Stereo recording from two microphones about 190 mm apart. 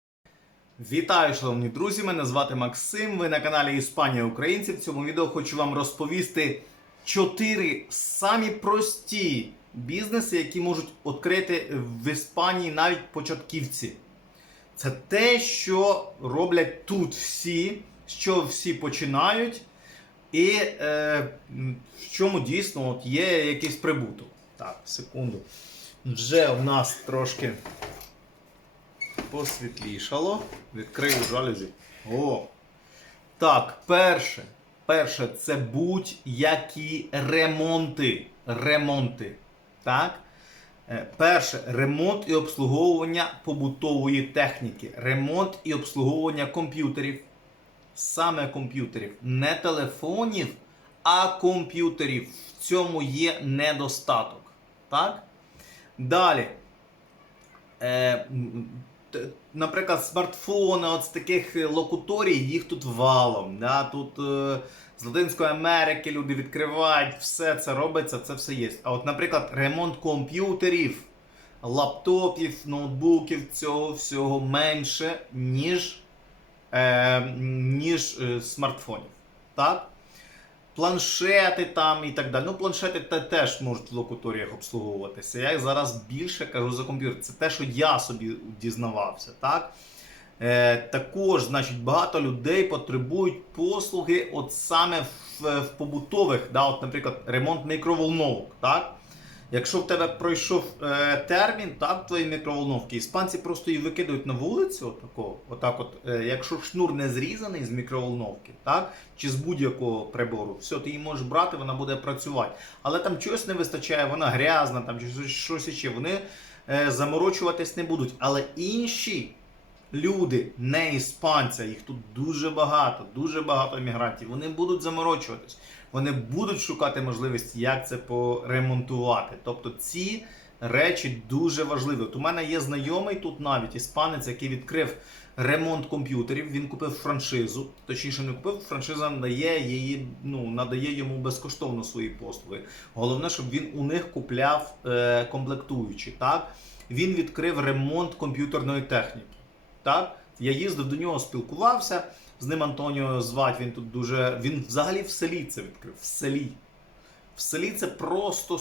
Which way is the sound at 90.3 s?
Centre (ahead or behind).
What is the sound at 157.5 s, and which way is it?
Speech, 5° right (ahead or behind).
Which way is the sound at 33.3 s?
5° right (ahead or behind).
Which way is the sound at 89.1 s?
Centre (ahead or behind).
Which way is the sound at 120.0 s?
5° right (ahead or behind).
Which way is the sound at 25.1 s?
5° left (ahead or behind).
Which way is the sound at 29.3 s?
Centre (ahead or behind).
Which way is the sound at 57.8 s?
Centre (ahead or behind).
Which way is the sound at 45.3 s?
Centre (ahead or behind).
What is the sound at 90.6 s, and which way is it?
Speech, centre (ahead or behind).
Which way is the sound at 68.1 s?
5° right (ahead or behind).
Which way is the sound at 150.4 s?
5° right (ahead or behind).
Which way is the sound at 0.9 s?
5° right (ahead or behind).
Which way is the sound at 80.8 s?
Centre (ahead or behind).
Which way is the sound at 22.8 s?
5° right (ahead or behind).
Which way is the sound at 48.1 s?
5° right (ahead or behind).